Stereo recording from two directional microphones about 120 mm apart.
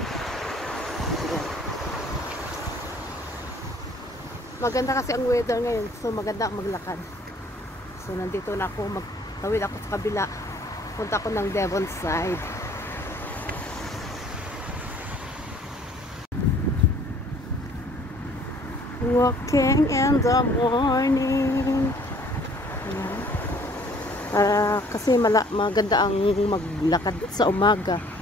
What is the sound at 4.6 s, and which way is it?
Speech, 25° left (ahead or behind).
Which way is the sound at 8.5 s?
20° left (ahead or behind).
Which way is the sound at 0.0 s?
Centre (ahead or behind).